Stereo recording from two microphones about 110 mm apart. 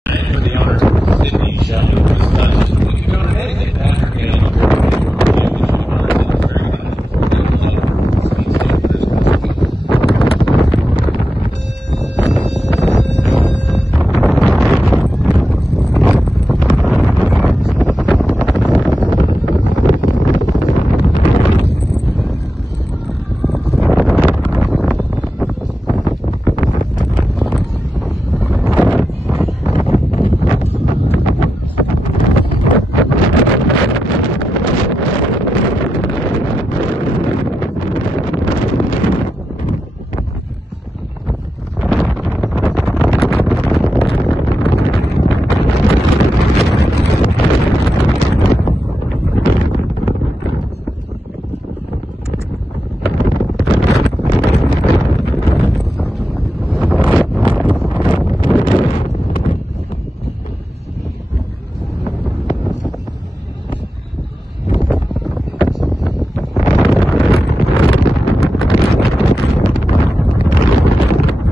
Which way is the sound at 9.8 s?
55° left (ahead or behind).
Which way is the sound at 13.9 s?
Centre (ahead or behind).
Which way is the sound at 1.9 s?
Centre (ahead or behind).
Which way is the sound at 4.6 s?
Centre (ahead or behind).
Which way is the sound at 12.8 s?
5° left (ahead or behind).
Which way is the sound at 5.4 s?
20° left (ahead or behind).